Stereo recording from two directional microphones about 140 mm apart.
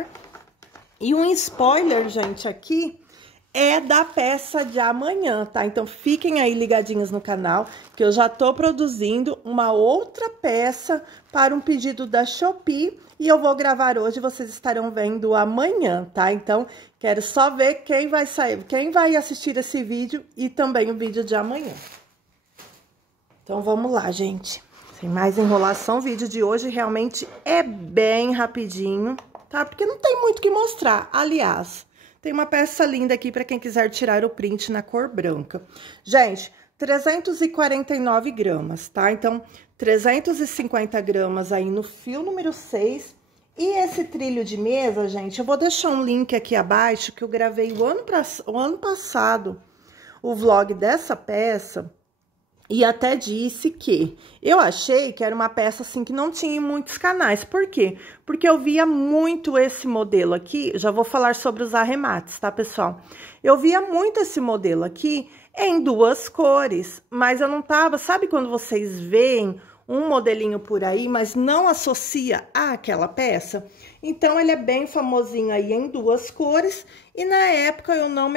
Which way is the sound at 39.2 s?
75° right (ahead or behind).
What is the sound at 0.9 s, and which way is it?
A woman's voice, 55° left (ahead or behind).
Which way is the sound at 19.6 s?
30° right (ahead or behind).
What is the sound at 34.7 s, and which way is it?
Speech, 90° right.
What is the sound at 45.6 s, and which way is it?
A woman's voice, 45° right (ahead or behind).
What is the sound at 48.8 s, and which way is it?
A woman's voice, 25° right (ahead or behind).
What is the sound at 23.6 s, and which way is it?
A woman's voice, 30° right (ahead or behind).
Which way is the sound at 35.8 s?
30° right (ahead or behind).